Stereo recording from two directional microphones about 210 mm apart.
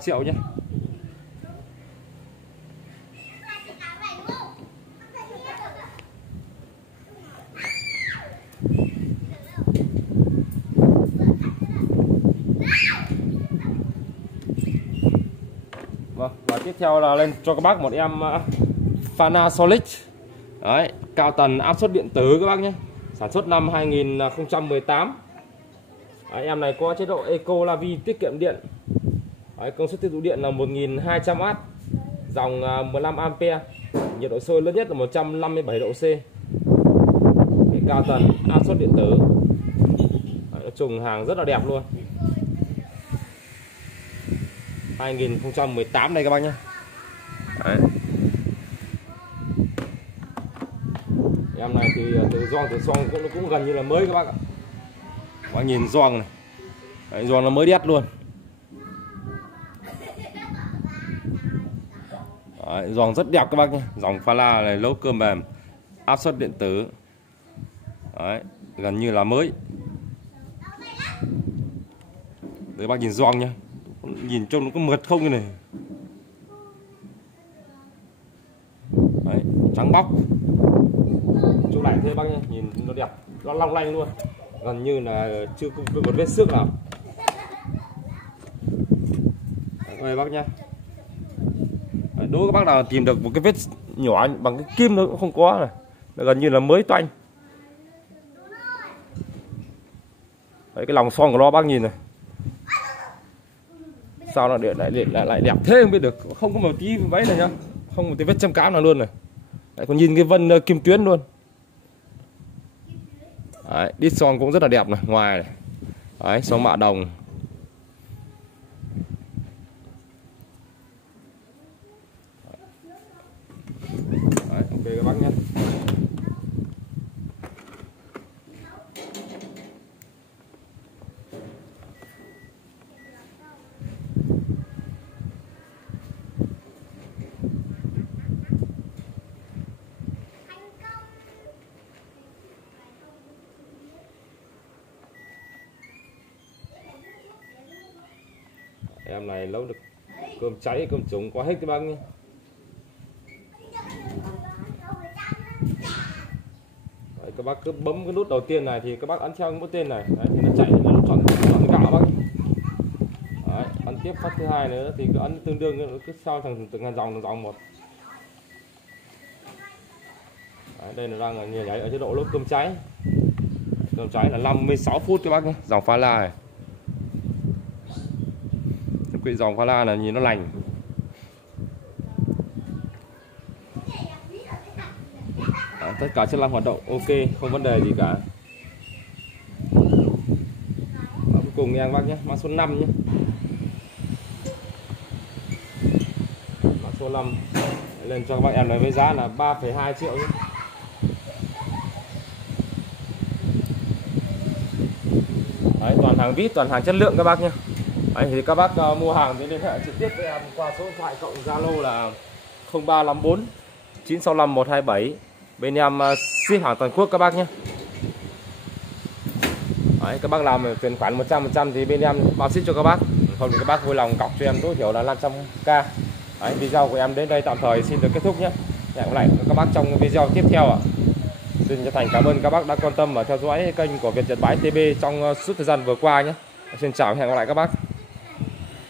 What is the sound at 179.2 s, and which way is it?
Speech, 45° left (ahead or behind).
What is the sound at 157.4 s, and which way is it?
A man's voice, 35° left (ahead or behind).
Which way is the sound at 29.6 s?
35° left (ahead or behind).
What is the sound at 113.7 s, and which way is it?
Speech, 45° left (ahead or behind).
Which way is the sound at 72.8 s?
40° left (ahead or behind).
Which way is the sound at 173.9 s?
35° left (ahead or behind).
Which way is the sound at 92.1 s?
40° left (ahead or behind).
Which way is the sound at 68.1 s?
40° left (ahead or behind).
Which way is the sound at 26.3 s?
30° left (ahead or behind).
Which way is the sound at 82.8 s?
25° left (ahead or behind).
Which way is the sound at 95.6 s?
10° left (ahead or behind).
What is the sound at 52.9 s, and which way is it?
A man's voice, 35° left (ahead or behind).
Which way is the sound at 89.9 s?
40° left (ahead or behind).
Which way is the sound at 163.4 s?
35° left (ahead or behind).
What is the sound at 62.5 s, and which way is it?
A man's voice, 35° left (ahead or behind).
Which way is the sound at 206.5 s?
10° left (ahead or behind).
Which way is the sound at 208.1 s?
10° left (ahead or behind).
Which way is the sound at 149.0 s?
40° left (ahead or behind).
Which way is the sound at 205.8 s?
35° left (ahead or behind).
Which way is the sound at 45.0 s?
30° left (ahead or behind).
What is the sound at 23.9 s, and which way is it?
A man's voice, 30° left (ahead or behind).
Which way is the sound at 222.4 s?
Centre (ahead or behind).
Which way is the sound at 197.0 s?
35° left (ahead or behind).